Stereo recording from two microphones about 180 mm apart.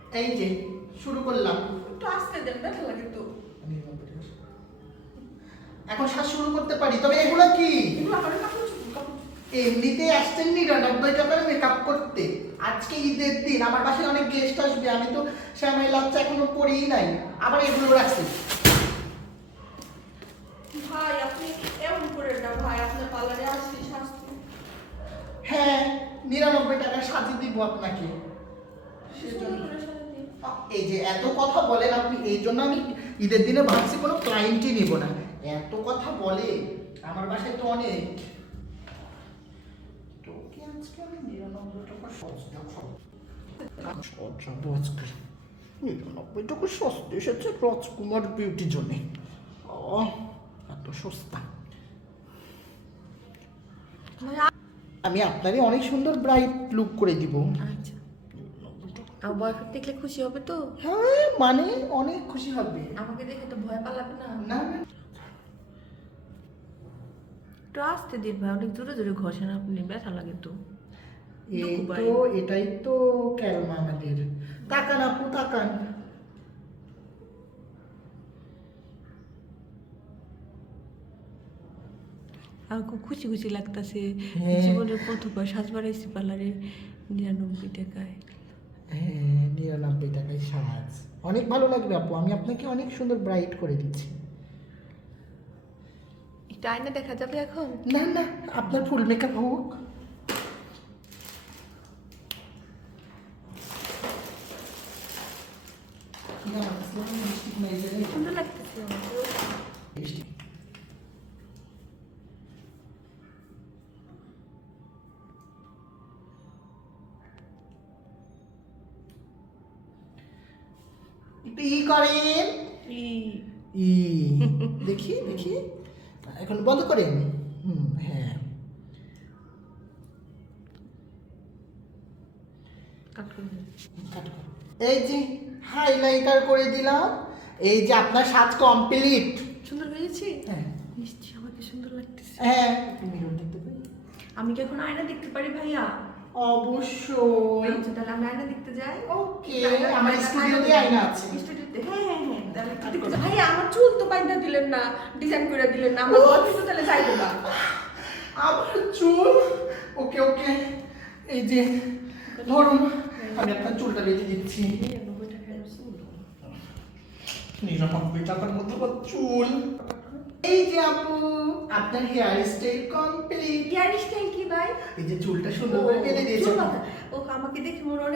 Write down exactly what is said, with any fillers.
এই যে শুরু করলাম। একটু আস্তে দেন, ব্যথা লাগে তো। এখন শ্বাস শুরু করতে পারি। তবে এগুলো কি? এগুলো আমার কাপড় কাপড়। এমনিতে আসছেন নিরানব্বই টাকার মেকআপ করতে। আজকে ঈদের দিন, আমার বাসায় অনেক গেস্ট আসবে, আমি তো শ্যামাই লাচ্চা এখনো পরিই নাই, আবার এগুলো রাখছি। ভাই আপনি এমন করে না ভাই, আপনার পার্লারে আসছি শাস্তি। হ্যাঁ, নিরানব্বই টাকা সাজিয়ে দিব আপনাকে। এই যে এত কথা বলেন আপনি, এই জন্য আমি ঈদের দিনে ভাবছি কোনো ক্লায়েন্টই নিব না। এত কথা বলে আমার বাসায় তো অনেক। তোকে আজকে আমি নিরানব্বই টাকা সস্তা খাবো। আজকে নিরানব্বই টাকা সস্তা এসেছে রাজকুমার বিউটির জন্যে। ও এত সস্তা। আমি আপনারই অনেক সুন্দর ব্রাইট লুক করে দিব। আচ্ছা, আমার বয়ফ্রেন্ড দেখলে খুশি হবে তো? হ্যাঁ, মানে অনেক খুশি হবে। আমাকে দেখে তো ভয় পালাবে না? না না, একটু আস্তে দিন ভাই, অনেক জোরে জোরে ঘষেন আপনি, ব্যথা লাগে তো। এই তো এটাই তো ক্যালমা আমাদের। তাকান আপু তাকান। আমার খুব খুশি খুশি লাগতেছে, জীবনের প্রথমবার সাজ বাড়াইছি পার্লারে নিরানব্বই টাকায়। হ্যাঁ, নিরানব্বই টাকায় সাজ অনেক ভালো লাগবে আপু, আমি আপনাকে অনেক সুন্দর ব্রাইট করে দিচ্ছি। এটা আয়না দেখা যাবে এখন? না না, আপনার ফুল মেকআপ হোক। সুন্দর লাগতেছে। ই করেন, ই ই দেখি দেখি, এখন বন্ধ করেন। হুম, হ্যাঁ, এই যে হাইলাইটার করে দিলাম। এই যে আপনার সাজ কমপ্লিট। সুন্দর হয়েছে? হ্যাঁ, নিশ্চয়ই আমাকে সুন্দর লাগতেছে। হ্যাঁ, মিরর দেখতে পাই? আমি কি এখন আয়না দেখতে পারি ভাইয়া? অবশ্যই। আচ্ছা, তাহলে আমি আয়না দেখতে যাই। ওকে, আমার স্টুডিওতে আয়না আছে। স্টুডিওতে? হ্যাঁ হ্যাঁ হ্যাঁ, তাহলে কি দেখতে? ভাই আমার চুল তো বাইন্ধা দিলেন না, ডিজাইন করে দিলেন না, আমার বডি তো তাহলে যাইবে না। আমার চুল? ওকে ওকে, এই যে ধরুন, আমি আপনার চুলটা বেঁধে দিচ্ছি। নিরানব্বই টাকার চুল, নিরানব্বই টাকার মতো চুল। এই যে আপু, আপনার hair style complete. Hair style কি ভাই? এই যে চুলটা সুন্দর করে বেঁধে দিয়েছেন। ও আমাকে দেখে মনে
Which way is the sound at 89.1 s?
20° left (ahead or behind).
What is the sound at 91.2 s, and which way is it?
A man's voice, 20° left (ahead or behind).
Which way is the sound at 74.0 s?
10° left (ahead or behind).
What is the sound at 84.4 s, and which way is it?
Music, 25° left (ahead or behind).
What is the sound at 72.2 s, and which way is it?
A woman's voice, 10° left (ahead or behind).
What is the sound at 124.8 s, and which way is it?
Music, 30° left (ahead or behind).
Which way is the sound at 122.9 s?
Centre (ahead or behind).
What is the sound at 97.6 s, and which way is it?
A man's voice, 25° left (ahead or behind).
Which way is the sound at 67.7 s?
10° left (ahead or behind).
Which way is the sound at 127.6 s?
20° left (ahead or behind).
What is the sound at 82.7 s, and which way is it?
A woman's voice, centre (ahead or behind).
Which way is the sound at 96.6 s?
Centre (ahead or behind).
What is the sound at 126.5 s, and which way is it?
Music, 35° left (ahead or behind).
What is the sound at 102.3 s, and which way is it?
Finger snapping, 30° right (ahead or behind).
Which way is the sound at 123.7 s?
10° left (ahead or behind).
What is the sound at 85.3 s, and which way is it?
A woman's voice, centre (ahead or behind).